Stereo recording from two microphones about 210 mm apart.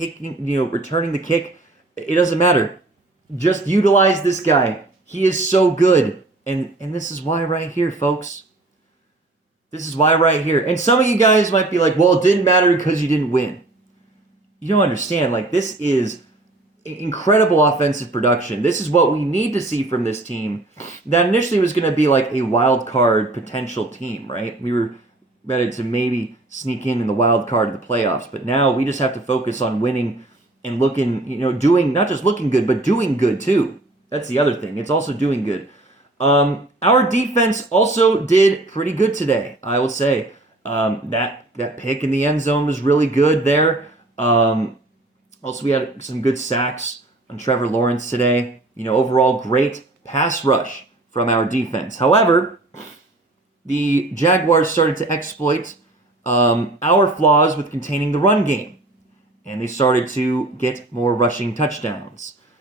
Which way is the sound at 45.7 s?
35° left (ahead or behind).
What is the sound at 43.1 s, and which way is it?
Speech, 35° left (ahead or behind).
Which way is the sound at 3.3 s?
35° left (ahead or behind).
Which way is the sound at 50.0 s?
35° left (ahead or behind).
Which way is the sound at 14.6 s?
35° left (ahead or behind).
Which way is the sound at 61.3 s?
35° left (ahead or behind).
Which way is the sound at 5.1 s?
35° right (ahead or behind).